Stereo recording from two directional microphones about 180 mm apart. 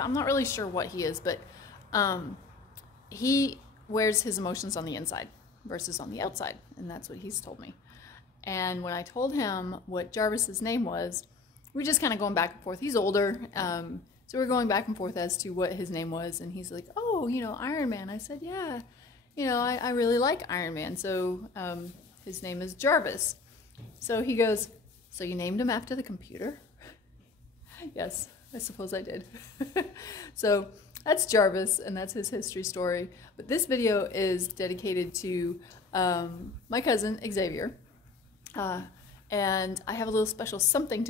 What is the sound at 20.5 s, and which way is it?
A woman's voice, 15° left (ahead or behind).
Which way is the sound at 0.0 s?
15° left (ahead or behind).